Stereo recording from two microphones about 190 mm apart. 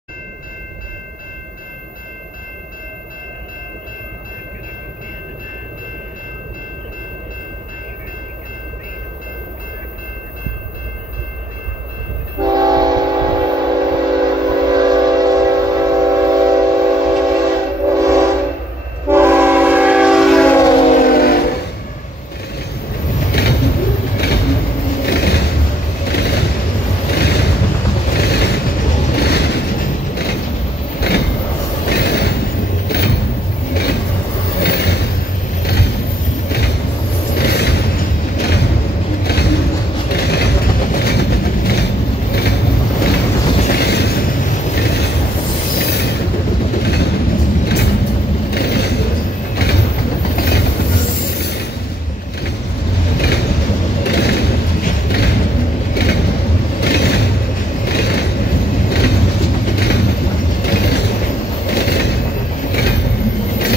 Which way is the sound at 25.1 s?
60° left (ahead or behind).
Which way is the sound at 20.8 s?
45° left (ahead or behind).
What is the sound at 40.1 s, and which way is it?
Train, 60° left (ahead or behind).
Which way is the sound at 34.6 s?
60° left (ahead or behind).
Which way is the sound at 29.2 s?
60° left (ahead or behind).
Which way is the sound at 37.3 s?
55° left (ahead or behind).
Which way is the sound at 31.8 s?
60° left (ahead or behind).